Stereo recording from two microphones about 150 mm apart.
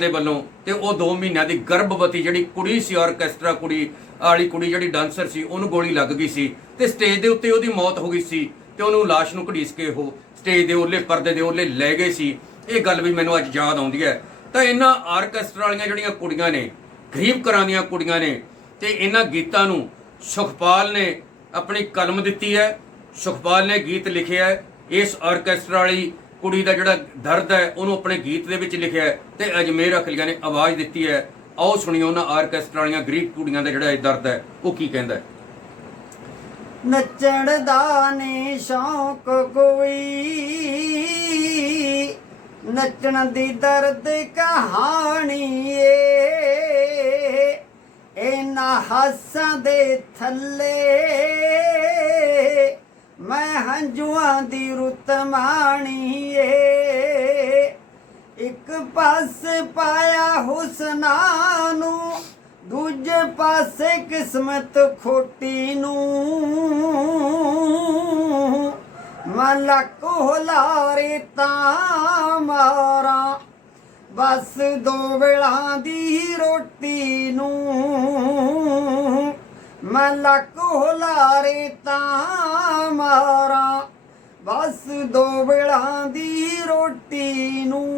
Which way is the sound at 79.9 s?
15° left (ahead or behind).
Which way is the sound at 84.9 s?
15° left (ahead or behind).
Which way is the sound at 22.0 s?
5° right (ahead or behind).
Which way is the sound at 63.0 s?
15° left (ahead or behind).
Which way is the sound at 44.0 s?
15° left (ahead or behind).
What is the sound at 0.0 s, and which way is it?
A man's voice, 5° right (ahead or behind).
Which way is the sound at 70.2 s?
15° left (ahead or behind).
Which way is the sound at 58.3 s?
15° left (ahead or behind).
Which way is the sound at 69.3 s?
15° left (ahead or behind).